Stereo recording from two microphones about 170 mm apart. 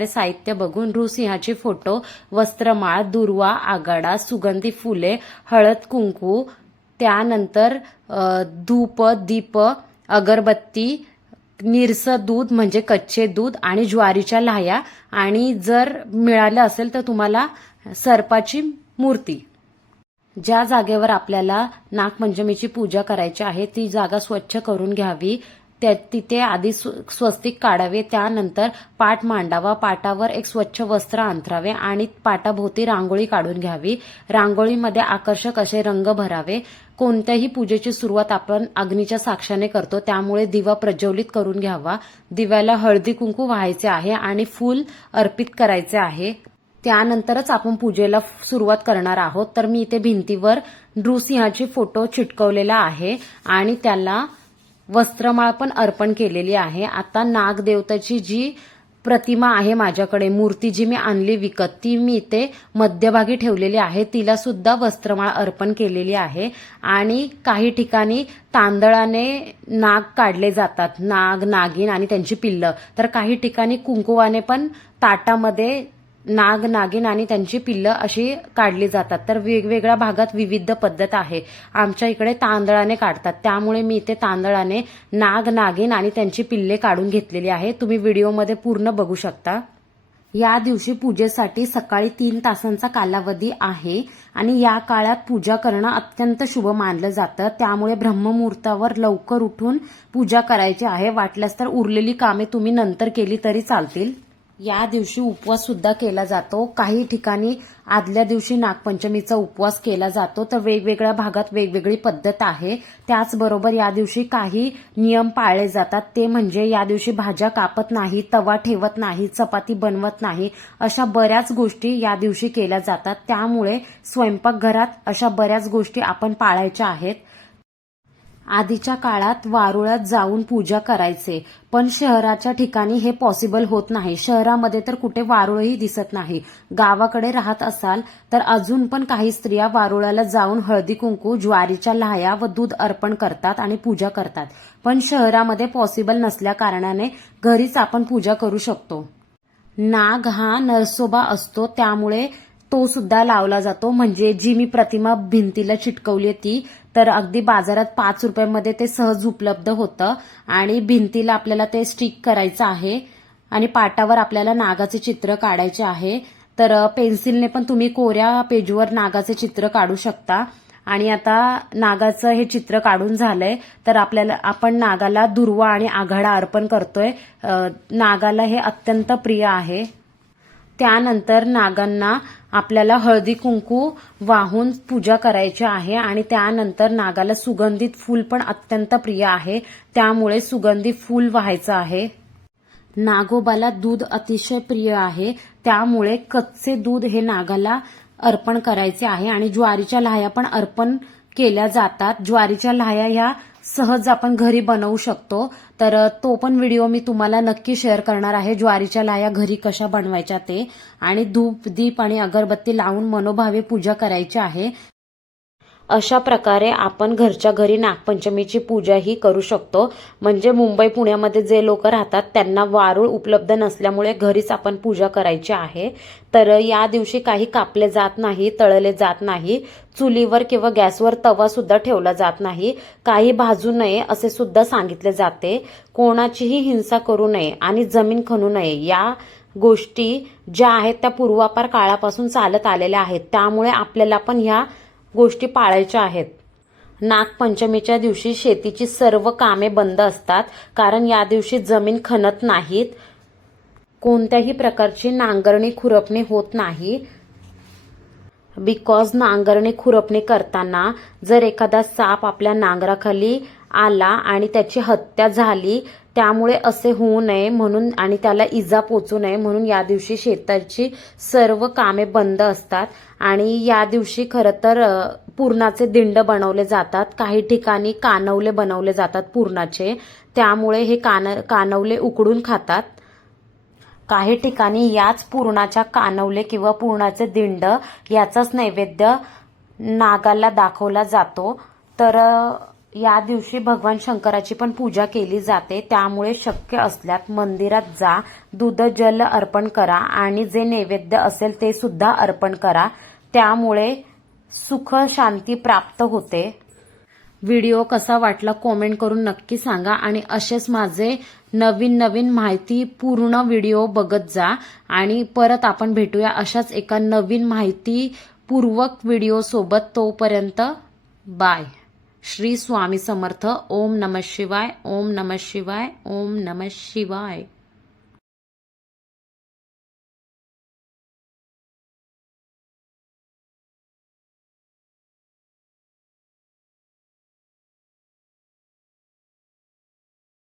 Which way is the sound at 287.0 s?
10° right (ahead or behind).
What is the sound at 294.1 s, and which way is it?
A woman's voice, centre (ahead or behind).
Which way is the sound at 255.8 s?
10° left (ahead or behind).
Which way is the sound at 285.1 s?
10° left (ahead or behind).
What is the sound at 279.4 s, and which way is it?
A woman's voice, 5° right (ahead or behind).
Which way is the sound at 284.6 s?
5° right (ahead or behind).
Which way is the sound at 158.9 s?
15° left (ahead or behind).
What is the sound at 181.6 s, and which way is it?
A woman's voice, 10° left (ahead or behind).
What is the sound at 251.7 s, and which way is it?
A woman's voice, 35° left (ahead or behind).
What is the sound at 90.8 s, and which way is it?
A woman's voice, 20° left (ahead or behind).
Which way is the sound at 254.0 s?
5° left (ahead or behind).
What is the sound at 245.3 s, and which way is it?
A woman's voice, 5° right (ahead or behind).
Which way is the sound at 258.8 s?
Centre (ahead or behind).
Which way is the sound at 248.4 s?
30° left (ahead or behind).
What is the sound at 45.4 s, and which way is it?
A woman's voice, 10° left (ahead or behind).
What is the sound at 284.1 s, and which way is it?
Speech, 10° left (ahead or behind).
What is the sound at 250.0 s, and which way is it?
A woman's voice, 40° left (ahead or behind).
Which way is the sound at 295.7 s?
5° left (ahead or behind).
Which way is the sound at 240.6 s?
35° left (ahead or behind).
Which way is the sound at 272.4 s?
5° left (ahead or behind).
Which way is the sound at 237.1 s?
25° left (ahead or behind).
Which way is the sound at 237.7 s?
Centre (ahead or behind).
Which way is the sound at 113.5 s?
15° left (ahead or behind).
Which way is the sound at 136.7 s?
15° left (ahead or behind).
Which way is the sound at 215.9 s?
Centre (ahead or behind).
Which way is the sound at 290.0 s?
5° left (ahead or behind).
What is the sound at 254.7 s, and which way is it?
Speech, 10° right (ahead or behind).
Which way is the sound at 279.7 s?
5° left (ahead or behind).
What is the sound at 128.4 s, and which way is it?
A woman's voice, 20° left (ahead or behind).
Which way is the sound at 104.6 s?
35° left (ahead or behind).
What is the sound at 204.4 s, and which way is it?
A woman's voice, 15° left (ahead or behind).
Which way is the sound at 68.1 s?
5° left (ahead or behind).